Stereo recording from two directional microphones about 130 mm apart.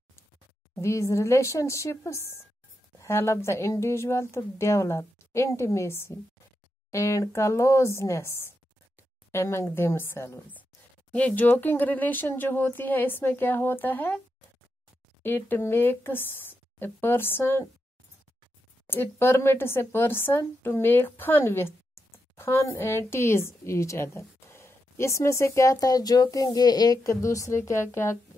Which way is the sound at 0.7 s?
20° left (ahead or behind).